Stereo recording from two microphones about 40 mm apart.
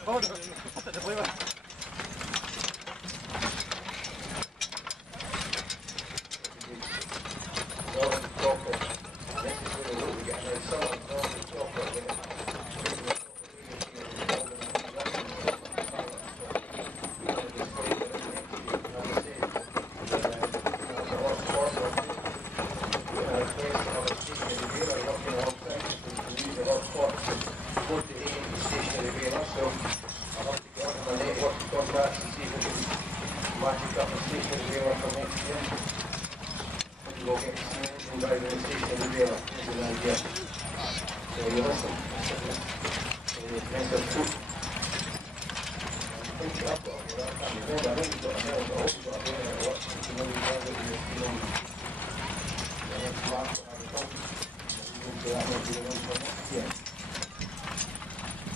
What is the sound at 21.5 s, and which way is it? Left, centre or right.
Vehicle, left.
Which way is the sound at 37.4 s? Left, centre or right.
Right.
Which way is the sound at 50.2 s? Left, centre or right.
Left.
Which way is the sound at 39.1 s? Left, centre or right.
Right.